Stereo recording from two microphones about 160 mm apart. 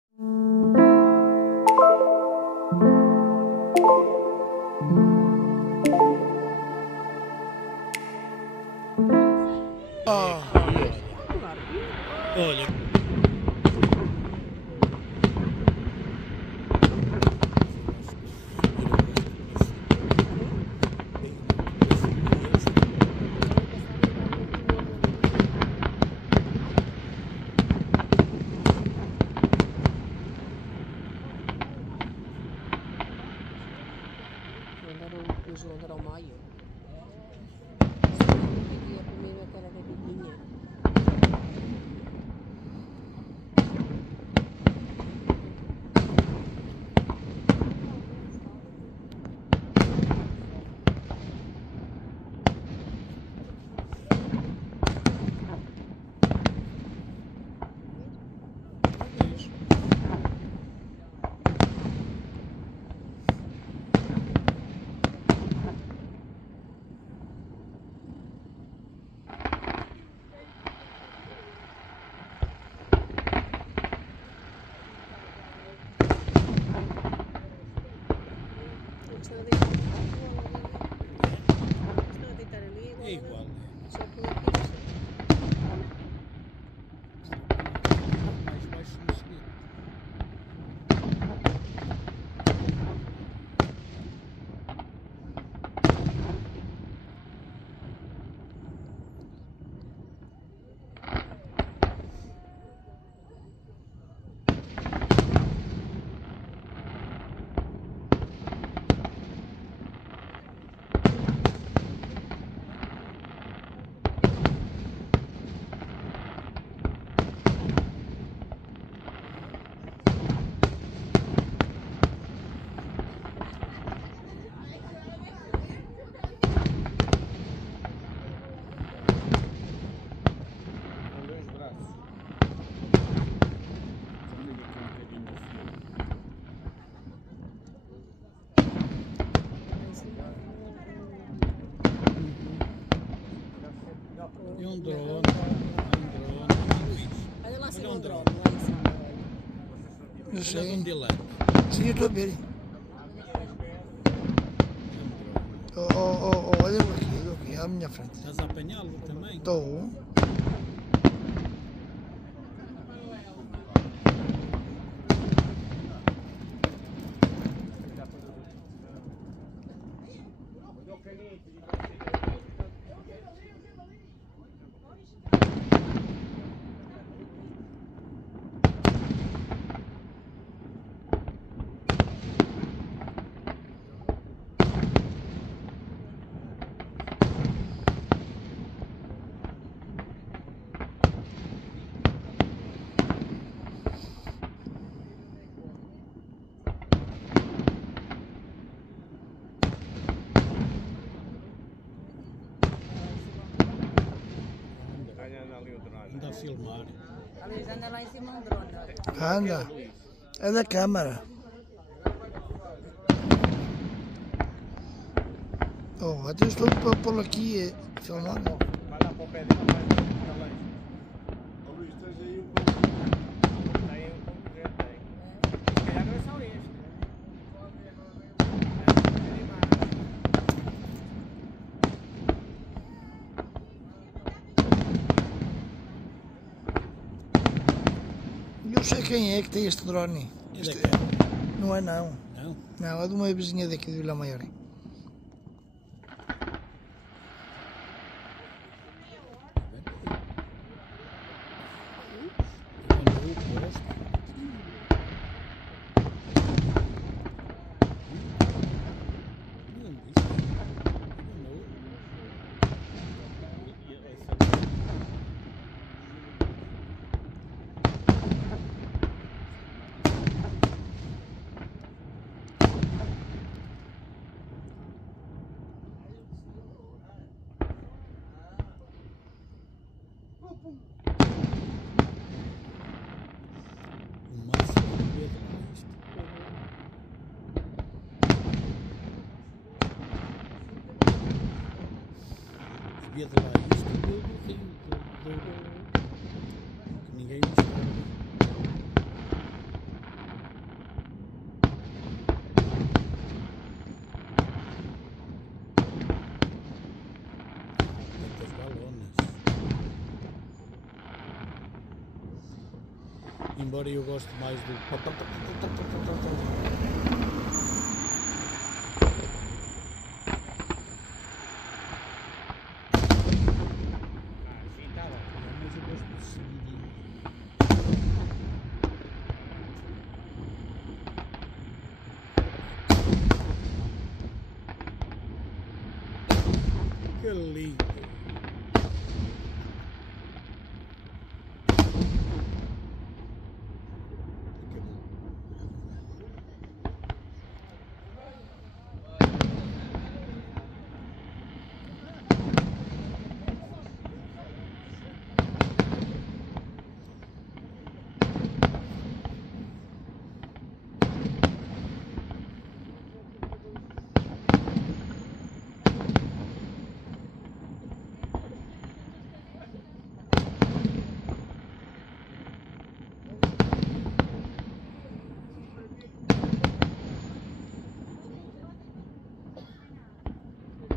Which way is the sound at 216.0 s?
5° left (ahead or behind).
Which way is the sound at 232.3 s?
20° left (ahead or behind).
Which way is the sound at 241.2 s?
15° left (ahead or behind).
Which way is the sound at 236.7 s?
15° left (ahead or behind).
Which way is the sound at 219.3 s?
15° left (ahead or behind).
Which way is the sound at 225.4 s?
5° right (ahead or behind).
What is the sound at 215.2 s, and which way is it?
Fireworks, 15° left (ahead or behind).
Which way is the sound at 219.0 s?
10° right (ahead or behind).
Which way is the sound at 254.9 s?
20° left (ahead or behind).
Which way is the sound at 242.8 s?
5° left (ahead or behind).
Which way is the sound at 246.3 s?
20° left (ahead or behind).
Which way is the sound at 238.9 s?
Centre (ahead or behind).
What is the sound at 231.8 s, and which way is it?
Fireworks, 5° right (ahead or behind).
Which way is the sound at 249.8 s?
20° left (ahead or behind).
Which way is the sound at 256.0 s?
5° right (ahead or behind).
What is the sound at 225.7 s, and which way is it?
Fireworks, 10° left (ahead or behind).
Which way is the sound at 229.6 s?
10° right (ahead or behind).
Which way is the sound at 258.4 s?
20° left (ahead or behind).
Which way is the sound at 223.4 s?
15° left (ahead or behind).